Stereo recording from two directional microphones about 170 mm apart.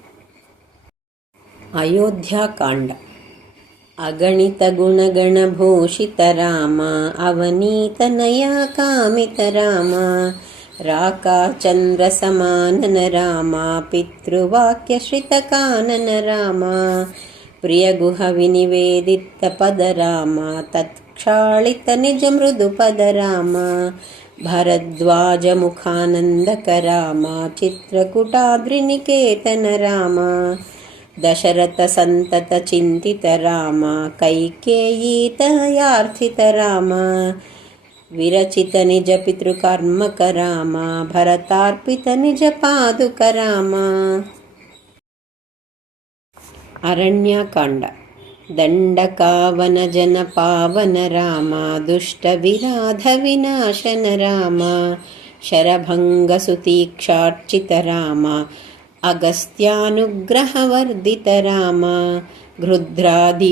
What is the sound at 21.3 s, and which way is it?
Speech, 30° right (ahead or behind).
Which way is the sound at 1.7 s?
30° right (ahead or behind).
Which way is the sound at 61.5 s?
30° right (ahead or behind).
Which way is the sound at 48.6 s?
30° right (ahead or behind).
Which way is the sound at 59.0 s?
30° right (ahead or behind).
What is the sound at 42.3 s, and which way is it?
Mantra, 30° right (ahead or behind).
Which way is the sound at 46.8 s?
35° right (ahead or behind).